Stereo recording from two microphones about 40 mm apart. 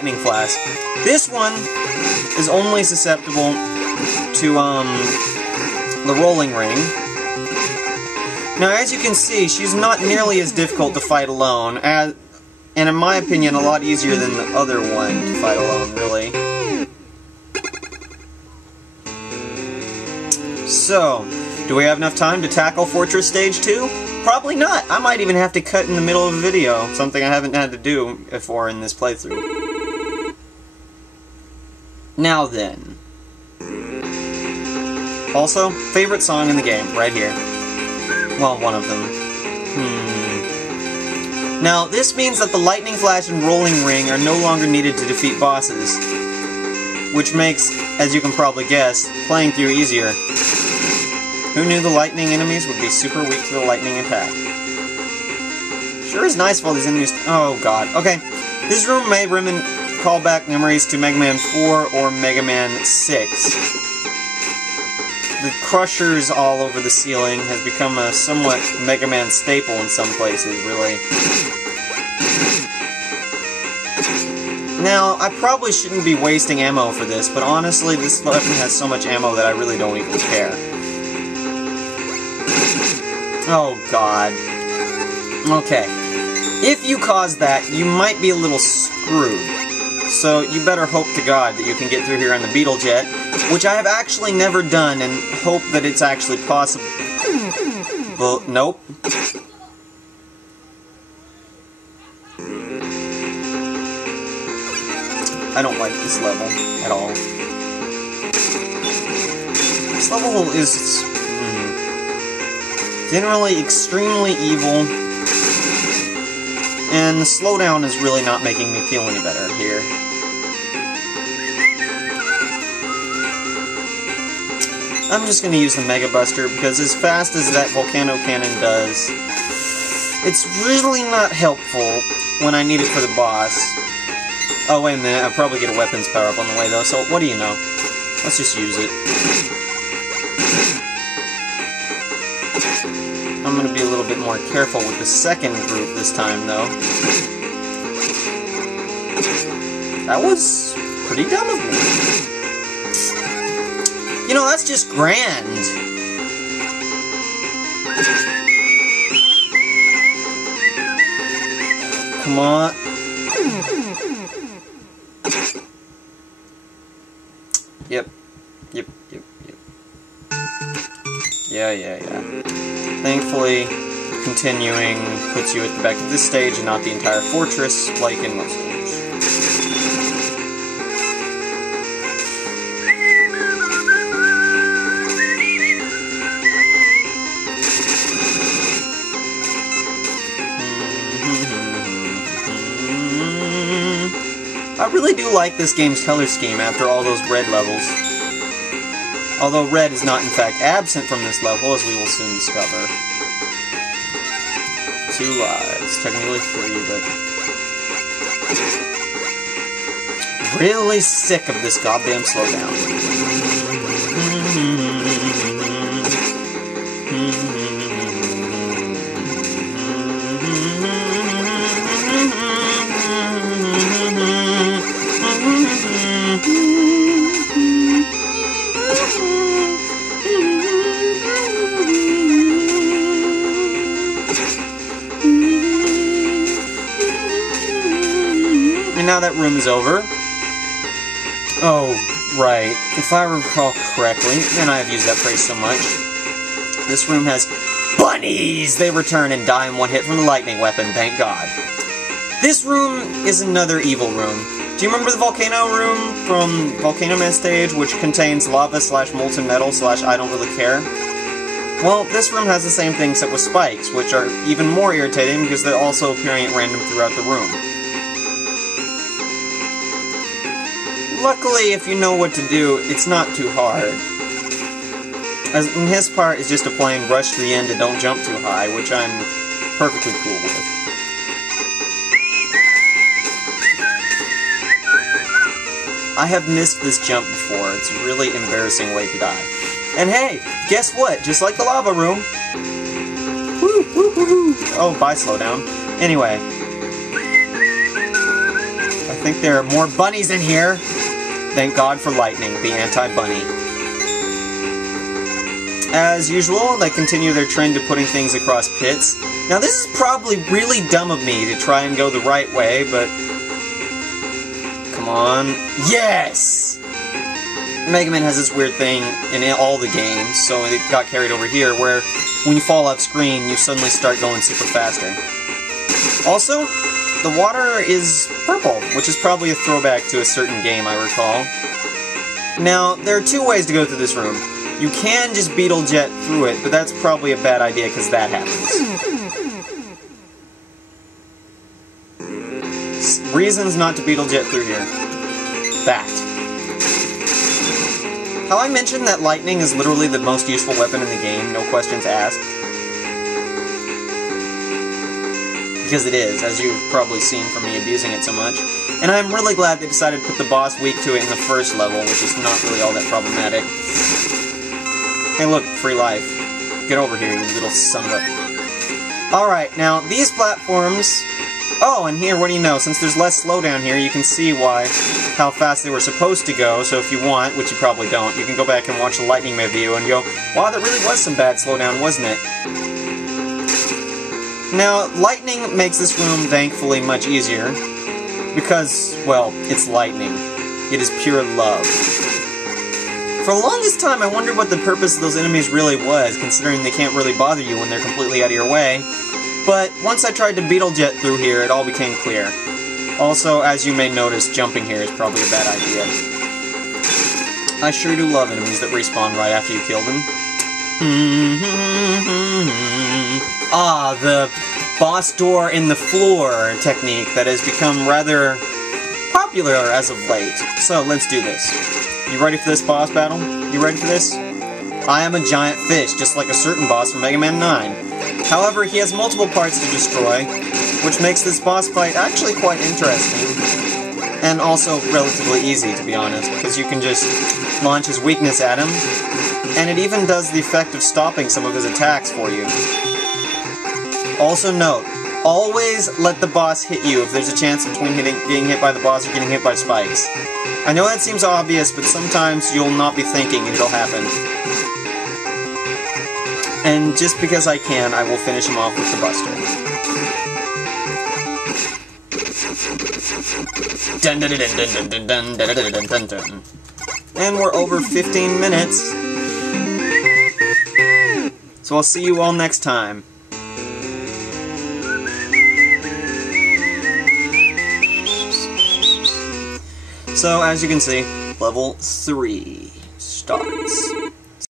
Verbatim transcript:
flask. This one is only susceptible to um, the rolling ring. Now, as you can see, she's not nearly as difficult to fight alone, as, and in my opinion, a lot easier than the other one to fight alone, really. So, do we have enough time to tackle Fortress Stage two? Probably not. I might even have to cut in the middle of a video, something I haven't had to do before in this playthrough. Now then. Also, favorite song in the game, right here. Well, one of them. Hmm. Now, this means that the Lightning Flash and Rolling Ring are no longer needed to defeat bosses, which makes, as you can probably guess, playing through easier. Who knew the lightning enemies would be super weak to the lightning attack? Sure is nice while these enemies... Oh god. Okay. This room may remin call back memories to Mega Man four or Mega Man six. The crushers all over the ceiling has become a somewhat Mega Man staple in some places, really. Now, I probably shouldn't be wasting ammo for this, but honestly, this weapon has so much ammo that I really don't even care. Oh, God. Okay. If you cause that, you might be a little screwed. So, you better hope to God that you can get through here on the Beetle Jet, which I have actually never done, and hope that it's actually possible. Well, nope. I don't like this level at all. This level is mm, generally extremely evil, and the slowdown is really not making me feel any better here. I'm just going to use the Mega Buster, because as fast as that Volcano Cannon does, it's really not helpful when I need it for the boss. Oh, wait a minute, I'll probably get a weapons power-up on the way, though, so what do you know? Let's just use it. I'm going to be a little bit more careful with the second group this time, though. That was pretty dumb of me. You know, that's just grand. Come on. Yep. Yep, yep, yep. Yeah, yeah, yeah. Thankfully, continuing puts you at the back of this stage and not the entire fortress, like in most games. I really do like this game's color scheme after all those red levels. Although red is not in fact absent from this level, as we will soon discover. Two lives. Technically three, but... really sick of this goddamn slowdown. And now that room is over. Oh, right. If I recall correctly, and I have used that phrase so much, this room has bunnies! They return and die in one hit from the lightning weapon, thank God. This room is another evil room. Do you remember the volcano room from Volcano Man stage, which contains lava slash molten metal slash I don't really care? Well, this room has the same thing except with spikes, which are even more irritating because they're also appearing at random throughout the room. Luckily, if you know what to do, it's not too hard. As in his part is just a plain rush to the end and don't jump too high, which I'm perfectly cool with. I have missed this jump before. It's a really embarrassing way to die. And hey, guess what? Just like the lava room. Woo, woo, woo, woo. Oh, bye, slow down. Anyway. I think there are more bunnies in here. Thank God for lightning, the anti-bunny. As usual, they continue their trend of putting things across pits. Now this is probably really dumb of me to try and go the right way, but... Come on. Yes! Mega Man has this weird thing in all the games, so it got carried over here, where when you fall off screen, you suddenly start going super faster. Also, the water is purple, which is probably a throwback to a certain game I recall. Now, there are two ways to go through this room. You can just Beetle Jet through it, but that's probably a bad idea because that happens. Reasons not to Beetle Jet through here. That. How I mentioned that lightning is literally the most useful weapon in the game, no questions asked. Because it is, as you've probably seen from me abusing it so much. And I'm really glad they decided to put the boss weak to it in the first level, which is not really all that problematic. Hey look, free life. Get over here, you little son of a... Alright, now, these platforms... Oh, and here, what do you know, since there's less slowdown here, you can see why, how fast they were supposed to go, so if you want, which you probably don't, you can go back and watch the Lightning Man video and go, wow, that really was some bad slowdown, wasn't it? Now, lightning makes this room, thankfully, much easier, because, well, it's lightning. It is pure love. For the longest time, I wondered what the purpose of those enemies really was, considering they can't really bother you when they're completely out of your way. But once I tried to Beetle Jet through here, it all became clear. Also, as you may notice, jumping here is probably a bad idea. I sure do love enemies that respawn right after you kill them. Ah, the boss door in the floor technique that has become rather popular as of late. So, let's do this. You ready for this boss battle? You ready for this? I am a giant fish, just like a certain boss from Mega Man nine. However, he has multiple parts to destroy, which makes this boss fight actually quite interesting. And also relatively easy, to be honest, because you can just launch his weakness at him, and it even does the effect of stopping some of his attacks for you. Also note, always let the boss hit you if there's a chance between hitting, getting hit by the boss or getting hit by spikes. I know that seems obvious, but sometimes you'll not be thinking and it'll happen. And just because I can, I will finish him off with the Buster. Dun dun dun dun dun dun dun dun dun dun dun. And we're over fifteen minutes. So I'll see you all next time. So, as you can see, level three starts.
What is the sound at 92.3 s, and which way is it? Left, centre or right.
Speech, left.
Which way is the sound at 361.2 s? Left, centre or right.
Left.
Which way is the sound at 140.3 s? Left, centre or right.
Left.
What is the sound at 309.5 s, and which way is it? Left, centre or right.
Speech, centre.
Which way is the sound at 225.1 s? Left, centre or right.
Left.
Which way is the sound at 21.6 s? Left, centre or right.
Centre.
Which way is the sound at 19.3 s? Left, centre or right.
Left.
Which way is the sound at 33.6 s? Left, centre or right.
Left.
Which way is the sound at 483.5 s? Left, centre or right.
Centre.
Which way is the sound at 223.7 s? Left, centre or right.
Left.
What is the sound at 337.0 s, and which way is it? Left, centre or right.
Speech, right.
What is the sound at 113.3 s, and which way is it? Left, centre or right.
Speech, centre.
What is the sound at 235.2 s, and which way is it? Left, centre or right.
Music, left.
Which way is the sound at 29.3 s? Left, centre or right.
Centre.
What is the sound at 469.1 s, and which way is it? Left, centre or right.
Music, left.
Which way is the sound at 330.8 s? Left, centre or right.
Left.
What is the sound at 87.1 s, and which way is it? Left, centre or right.
Speech, centre.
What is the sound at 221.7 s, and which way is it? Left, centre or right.
Music, left.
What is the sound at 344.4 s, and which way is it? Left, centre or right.
Music, left.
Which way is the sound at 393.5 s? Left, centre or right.
Centre.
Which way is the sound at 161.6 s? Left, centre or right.
Left.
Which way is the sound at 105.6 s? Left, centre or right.
Left.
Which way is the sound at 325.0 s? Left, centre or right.
Left.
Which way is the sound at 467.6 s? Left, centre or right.
Left.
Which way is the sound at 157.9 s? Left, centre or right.
Left.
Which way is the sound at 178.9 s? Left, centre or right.
Left.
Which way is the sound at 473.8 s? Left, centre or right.
Left.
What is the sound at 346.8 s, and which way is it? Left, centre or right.
Music, left.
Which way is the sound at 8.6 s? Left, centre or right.
Centre.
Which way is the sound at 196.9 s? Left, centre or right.
Left.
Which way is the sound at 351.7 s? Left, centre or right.
Left.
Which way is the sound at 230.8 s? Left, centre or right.
Left.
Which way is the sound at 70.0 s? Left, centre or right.
Left.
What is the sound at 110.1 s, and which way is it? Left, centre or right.
Speech, left.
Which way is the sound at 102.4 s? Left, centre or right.
Left.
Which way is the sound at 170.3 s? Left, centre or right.
Left.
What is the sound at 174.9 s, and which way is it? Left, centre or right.
Speech, left.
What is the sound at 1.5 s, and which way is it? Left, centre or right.
Speech, left.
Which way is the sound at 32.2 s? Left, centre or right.
Centre.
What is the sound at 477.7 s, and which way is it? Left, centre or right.
Whistle, left.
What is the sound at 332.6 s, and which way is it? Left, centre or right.
Music, centre.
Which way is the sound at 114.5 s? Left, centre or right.
Left.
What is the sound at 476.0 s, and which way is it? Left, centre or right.
Whistling, left.